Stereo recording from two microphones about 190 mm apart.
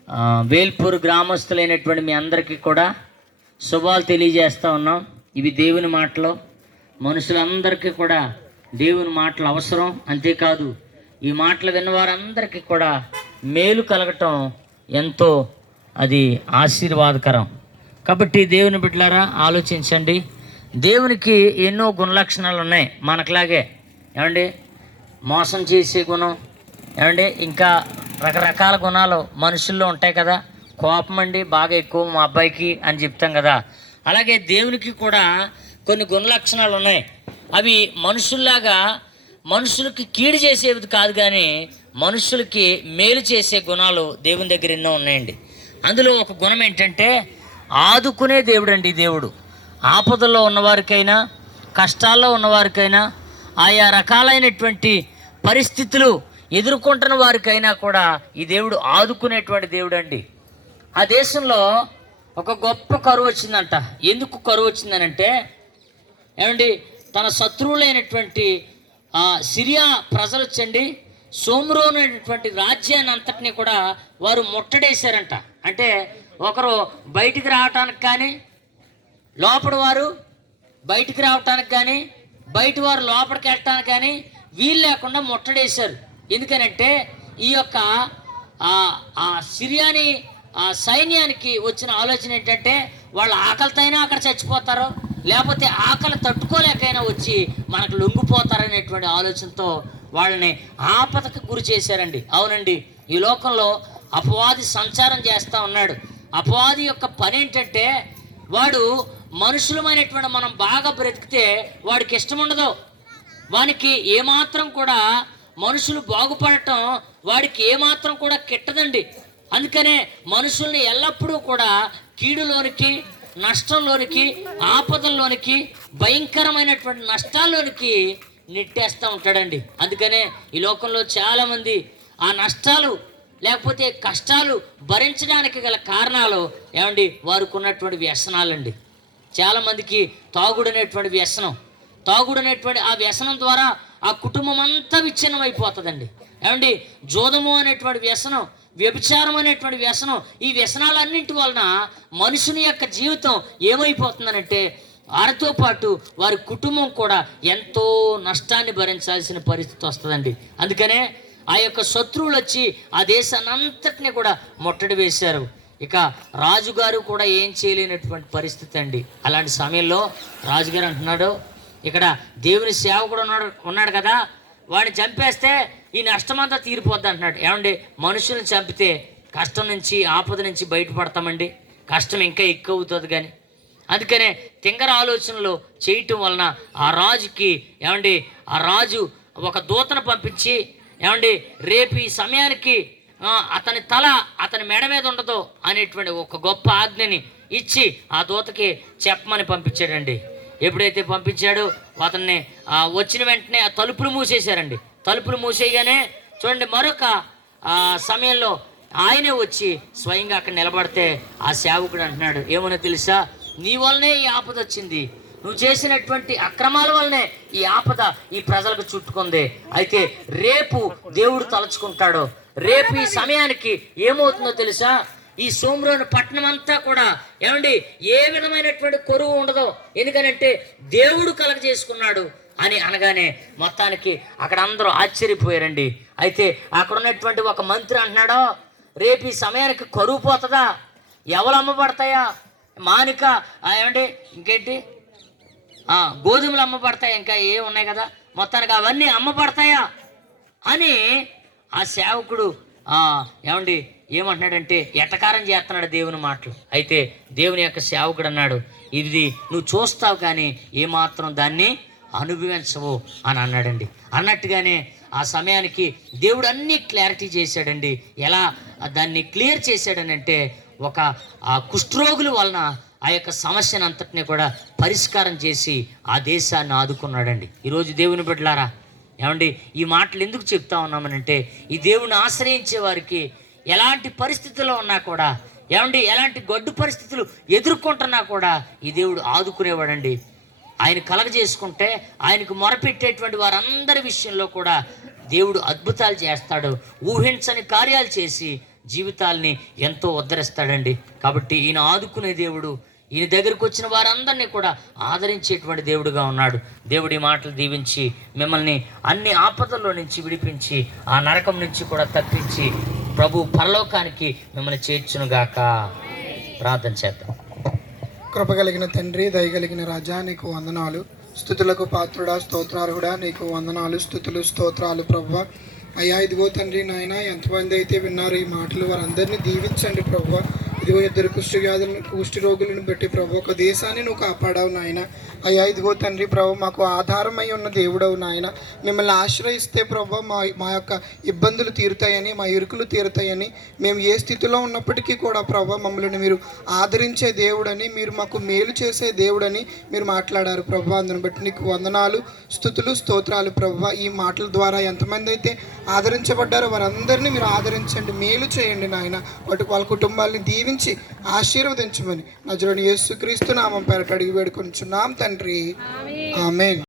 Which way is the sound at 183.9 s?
5° right (ahead or behind).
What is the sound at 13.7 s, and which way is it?
Speech, 25° right (ahead or behind).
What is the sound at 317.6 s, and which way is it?
Clip-clop, 15° right (ahead or behind).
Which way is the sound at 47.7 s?
Centre (ahead or behind).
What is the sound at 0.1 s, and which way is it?
Speech, 25° right (ahead or behind).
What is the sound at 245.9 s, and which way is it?
A man's voice, 15° right (ahead or behind).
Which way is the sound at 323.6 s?
10° right (ahead or behind).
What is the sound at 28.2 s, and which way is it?
Speech, 20° right (ahead or behind).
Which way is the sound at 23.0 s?
5° right (ahead or behind).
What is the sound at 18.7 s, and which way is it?
Speech, 35° right (ahead or behind).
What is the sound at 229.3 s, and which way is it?
A man's voice, 50° left (ahead or behind).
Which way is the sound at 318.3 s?
15° right (ahead or behind).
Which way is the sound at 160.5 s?
25° right (ahead or behind).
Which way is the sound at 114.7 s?
25° right (ahead or behind).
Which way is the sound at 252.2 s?
15° right (ahead or behind).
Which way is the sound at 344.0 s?
20° right (ahead or behind).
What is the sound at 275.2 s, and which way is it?
Speech, 15° right (ahead or behind).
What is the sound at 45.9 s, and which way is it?
A man's voice, 70° left (ahead or behind).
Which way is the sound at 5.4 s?
50° right (ahead or behind).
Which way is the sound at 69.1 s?
25° right (ahead or behind).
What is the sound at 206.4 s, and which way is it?
A man's voice, 10° right (ahead or behind).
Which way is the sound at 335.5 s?
25° left (ahead or behind).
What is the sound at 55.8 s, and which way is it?
A man's voice, 25° right (ahead or behind).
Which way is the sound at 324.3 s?
10° left (ahead or behind).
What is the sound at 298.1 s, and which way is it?
A man's voice, 15° right (ahead or behind).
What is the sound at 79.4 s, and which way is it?
A man's voice, 15° right (ahead or behind).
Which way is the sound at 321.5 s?
20° right (ahead or behind).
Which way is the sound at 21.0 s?
10° right (ahead or behind).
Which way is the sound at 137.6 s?
25° right (ahead or behind).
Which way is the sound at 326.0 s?
55° left (ahead or behind).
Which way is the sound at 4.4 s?
25° right (ahead or behind).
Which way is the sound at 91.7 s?
20° right (ahead or behind).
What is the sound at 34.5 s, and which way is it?
A man's voice, 70° left (ahead or behind).